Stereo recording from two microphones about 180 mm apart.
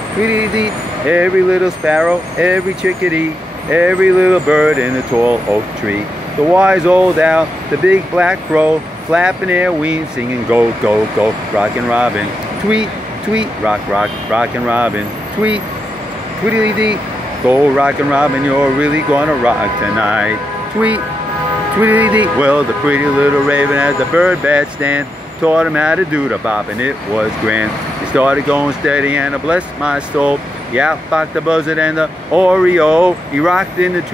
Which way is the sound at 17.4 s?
10° right (ahead or behind).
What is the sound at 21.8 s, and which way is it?
Speech, 10° right (ahead or behind).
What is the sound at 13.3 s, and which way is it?
Speech, 5° right (ahead or behind).